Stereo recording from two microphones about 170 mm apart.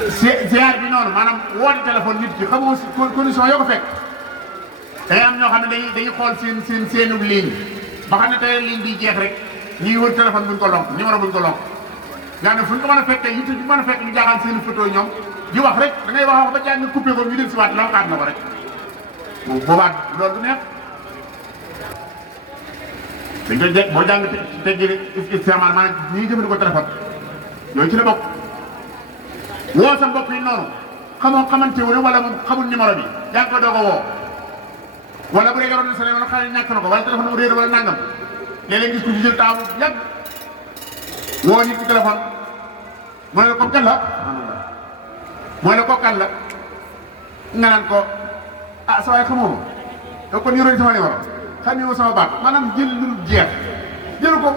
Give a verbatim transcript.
ziar bi noonu maanaam woote téléphone nit ki xamoo condition yoo ko fekk day am ñoo xam ne dañuy dañuy xool seen seen seenub ligne ba xam ne tey ligne bi jeex rek ñuy wër téléphone buñ ko lonk numéro buñ ko lonk yaa ne fu ñu ko mën a fekkee yitte ñu mën a fekk ñu jaaxal seen photo ñoom di wax rek da ngay wax wax ba jàng nga coupé ko ñu del si waat lonkaat na ko rek boobaat loolu du neex dañ koy jeg boo jàng teggi istimal maanaam ñi jëfandikoo téléphone yooyu ci la bokk woo sa mbokk yi noonu xamoo xamante wu ne wala moom xamul numéro bi yaa ngi ko doog a woo wala bu dee yoroon na sa numéro xale ñàkk na ko wala téléphone mu réer wala nangam léeg-léeg gis ko ci jël taamu yàgg woo nit ci téléphone mu ne la ko kan la mooy ne ko kan la nga naan ko ah sa waay xamoo ma kon yoroon sama numéro xam ne sama baat maanaam jël lu jeex jël ko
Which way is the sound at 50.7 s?
35° right (ahead or behind).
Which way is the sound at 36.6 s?
35° right (ahead or behind).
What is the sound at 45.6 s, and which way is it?
A man's voice, 30° right (ahead or behind).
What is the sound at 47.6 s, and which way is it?
A man's voice, 35° right (ahead or behind).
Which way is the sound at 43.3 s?
35° right (ahead or behind).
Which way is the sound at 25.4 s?
35° right (ahead or behind).